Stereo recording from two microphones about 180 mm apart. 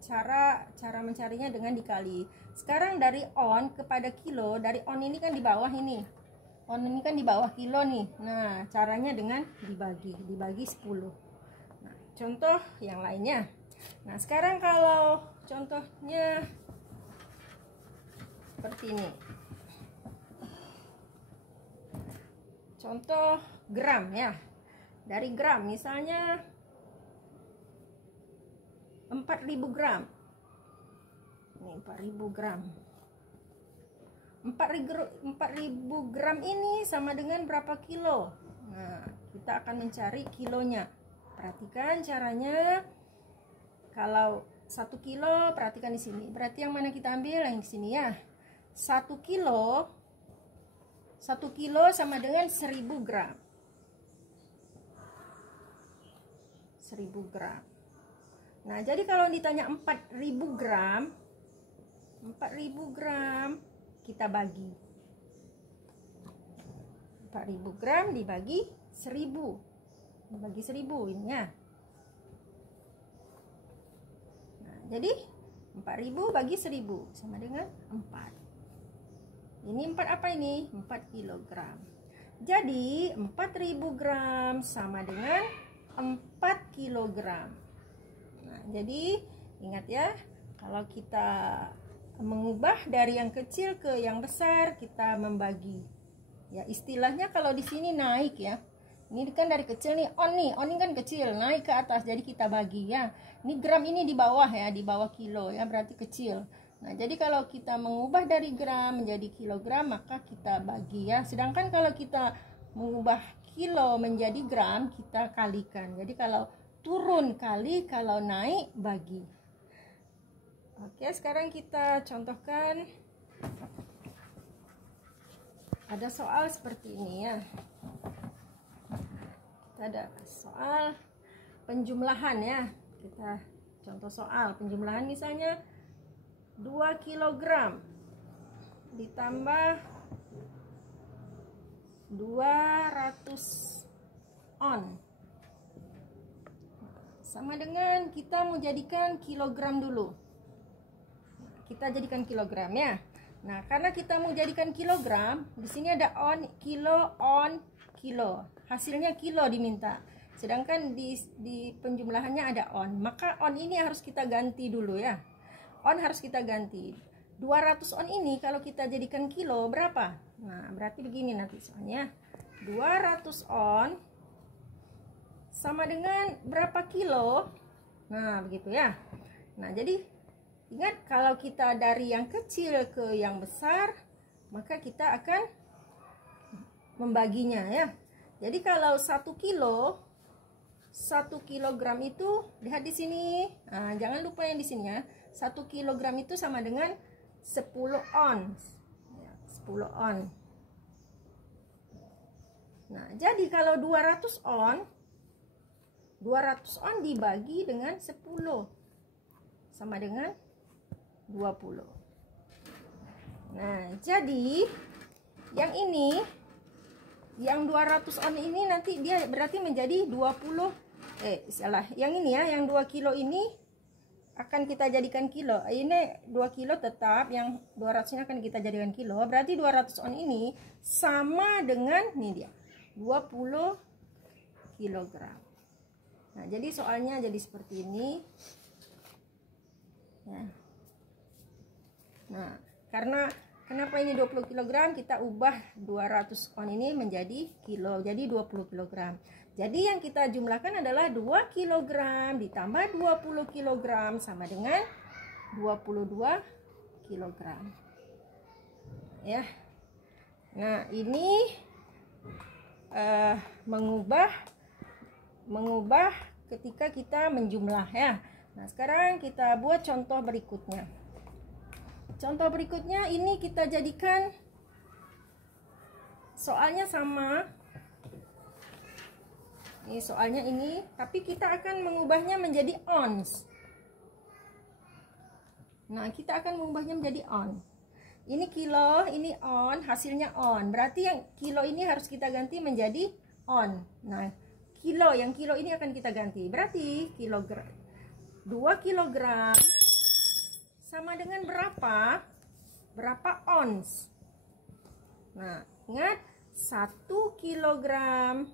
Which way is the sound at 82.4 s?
45° right (ahead or behind).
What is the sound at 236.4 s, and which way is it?
A woman's voice, 50° right (ahead or behind).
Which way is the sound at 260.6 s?
60° right (ahead or behind).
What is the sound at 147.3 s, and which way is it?
A woman's voice, 35° right (ahead or behind).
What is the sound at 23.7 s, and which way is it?
A woman's voice, 50° right (ahead or behind).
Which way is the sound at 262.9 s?
60° right (ahead or behind).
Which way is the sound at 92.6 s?
45° right (ahead or behind).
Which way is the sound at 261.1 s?
60° right (ahead or behind).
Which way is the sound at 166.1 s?
50° right (ahead or behind).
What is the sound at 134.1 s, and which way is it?
A woman's voice, 50° right (ahead or behind).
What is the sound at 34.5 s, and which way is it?
A woman's voice, 45° right (ahead or behind).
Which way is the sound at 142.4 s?
40° right (ahead or behind).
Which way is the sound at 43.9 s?
45° right (ahead or behind).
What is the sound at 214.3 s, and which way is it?
A woman's voice, 50° right (ahead or behind).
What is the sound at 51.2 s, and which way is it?
A woman's voice, 45° right (ahead or behind).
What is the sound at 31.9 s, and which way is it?
A woman's voice, 35° right (ahead or behind).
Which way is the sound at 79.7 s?
45° right (ahead or behind).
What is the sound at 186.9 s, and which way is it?
A woman's voice, 50° right (ahead or behind).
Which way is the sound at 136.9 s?
45° right (ahead or behind).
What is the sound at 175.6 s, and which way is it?
A woman's voice, 45° right (ahead or behind).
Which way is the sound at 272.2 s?
45° right (ahead or behind).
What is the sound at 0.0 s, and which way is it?
A woman's voice, 50° right (ahead or behind).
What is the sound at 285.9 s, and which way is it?
A woman's voice, 35° right (ahead or behind).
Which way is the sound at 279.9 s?
55° right (ahead or behind).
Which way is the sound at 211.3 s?
40° right (ahead or behind).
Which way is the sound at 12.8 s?
50° right (ahead or behind).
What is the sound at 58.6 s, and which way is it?
A woman's voice, 45° right (ahead or behind).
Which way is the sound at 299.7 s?
35° right (ahead or behind).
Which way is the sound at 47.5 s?
45° right (ahead or behind).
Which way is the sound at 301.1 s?
45° right (ahead or behind).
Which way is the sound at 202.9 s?
45° right (ahead or behind).